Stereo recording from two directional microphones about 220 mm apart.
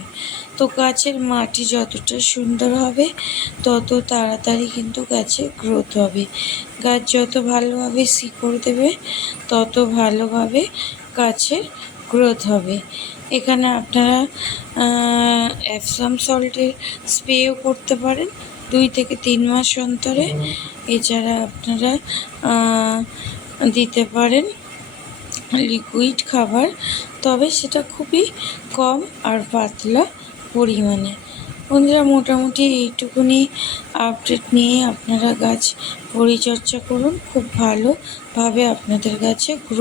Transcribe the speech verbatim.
তো গাছের মাটি যতটা সুন্দর হবে তত তাড়াতাড়ি কিন্তু গাছের গ্রোথ হবে। গাছ যত ভালোভাবে শিকড় দেবে তত ভালোভাবে গাছের গ্রোথ হবে। এখানে আপনারা এপসাম সল্টের স্প্রেও করতে পারেন দুই থেকে তিন মাস অন্তরে। এছাড়া আপনারা দিতে পারেন লিকুইড খাবার, তবে সেটা খুবই কম আর পাতলা পরিমাণে। বন্ধুরা, মোটামুটি এইটুকুনি আপডেট নিয়ে আপনারা গাছ পরিচর্যা করুন, খুব ভালোভাবে আপনাদের গাছে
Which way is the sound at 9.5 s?
25° left (ahead or behind).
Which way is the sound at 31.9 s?
25° left (ahead or behind).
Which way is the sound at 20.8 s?
30° left (ahead or behind).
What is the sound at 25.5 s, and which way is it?
A woman's voice, 25° left (ahead or behind).